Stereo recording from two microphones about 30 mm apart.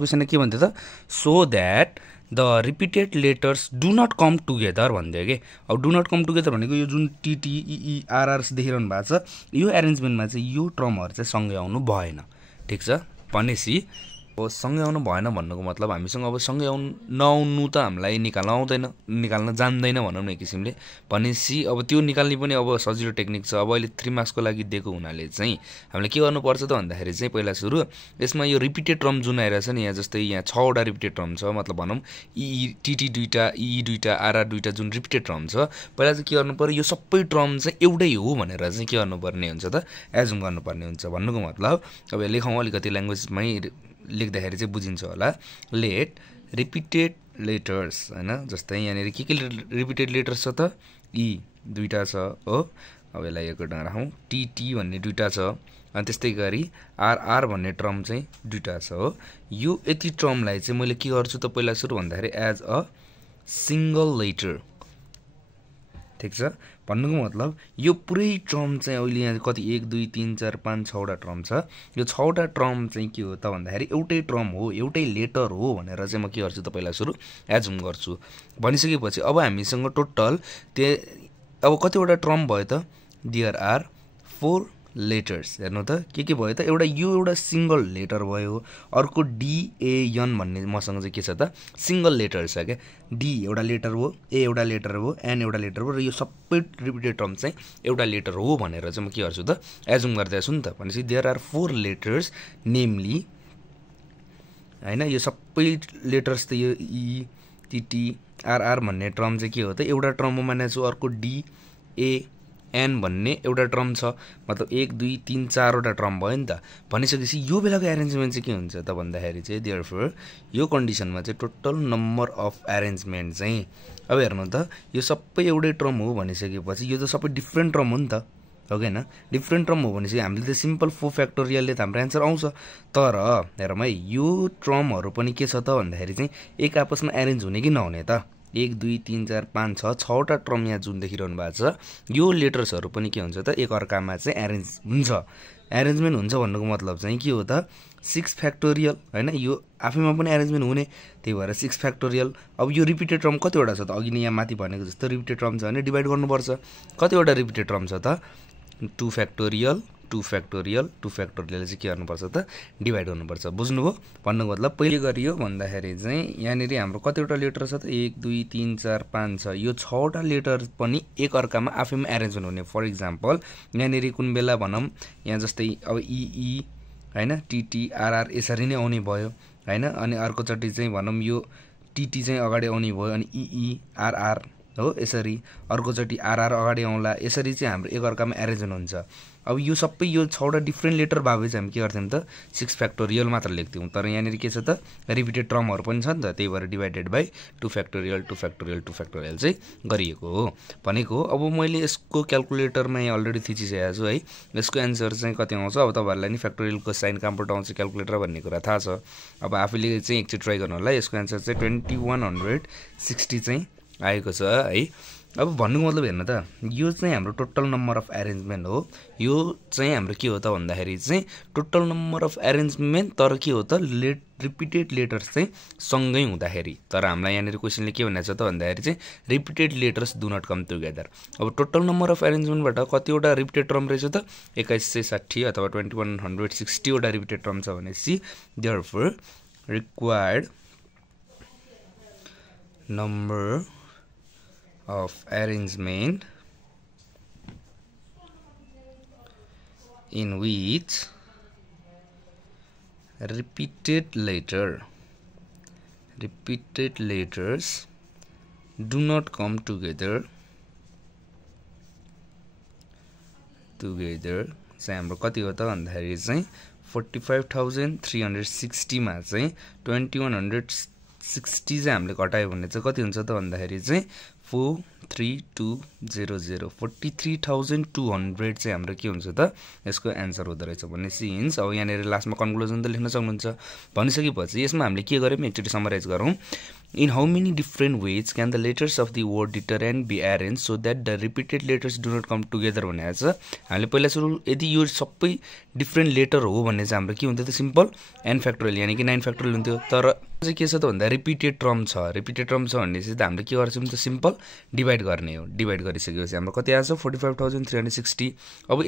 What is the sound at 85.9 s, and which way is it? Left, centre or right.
Speech, right.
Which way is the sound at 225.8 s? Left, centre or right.
Right.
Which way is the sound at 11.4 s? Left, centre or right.
Right.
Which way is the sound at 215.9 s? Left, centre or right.
Right.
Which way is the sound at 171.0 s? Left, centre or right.
Right.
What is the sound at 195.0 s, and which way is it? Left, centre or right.
Speech, right.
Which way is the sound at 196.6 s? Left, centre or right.
Centre.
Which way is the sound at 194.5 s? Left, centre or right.
Right.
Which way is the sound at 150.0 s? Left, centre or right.
Right.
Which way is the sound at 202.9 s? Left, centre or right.
Right.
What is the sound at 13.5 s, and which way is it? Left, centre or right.
Speech, centre.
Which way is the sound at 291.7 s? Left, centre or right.
Right.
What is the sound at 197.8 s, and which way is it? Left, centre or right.
Speech, centre.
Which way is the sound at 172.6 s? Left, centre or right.
Right.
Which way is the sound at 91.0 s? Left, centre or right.
Right.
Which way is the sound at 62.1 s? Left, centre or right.
Right.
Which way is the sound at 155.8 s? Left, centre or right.
Centre.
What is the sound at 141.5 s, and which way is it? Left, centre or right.
Speech, right.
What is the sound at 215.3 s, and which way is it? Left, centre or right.
Speech, centre.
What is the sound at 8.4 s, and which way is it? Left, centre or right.
A man's voice, right.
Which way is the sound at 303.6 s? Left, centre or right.
Right.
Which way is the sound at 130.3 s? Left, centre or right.
Right.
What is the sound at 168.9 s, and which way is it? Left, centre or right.
Speech, right.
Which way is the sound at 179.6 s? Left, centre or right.
Right.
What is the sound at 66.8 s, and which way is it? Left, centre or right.
Speech, right.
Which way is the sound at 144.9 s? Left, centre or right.
Right.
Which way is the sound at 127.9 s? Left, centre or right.
Right.